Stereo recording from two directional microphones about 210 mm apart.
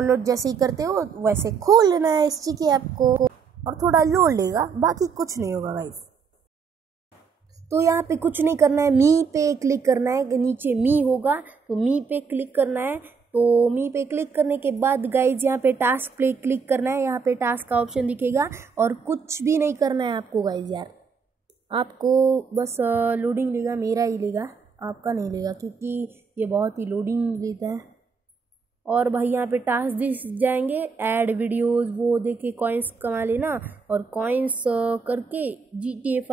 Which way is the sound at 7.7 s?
15° right (ahead or behind).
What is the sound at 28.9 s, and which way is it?
A woman's voice, 10° right (ahead or behind).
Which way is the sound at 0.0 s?
15° right (ahead or behind).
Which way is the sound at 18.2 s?
10° right (ahead or behind).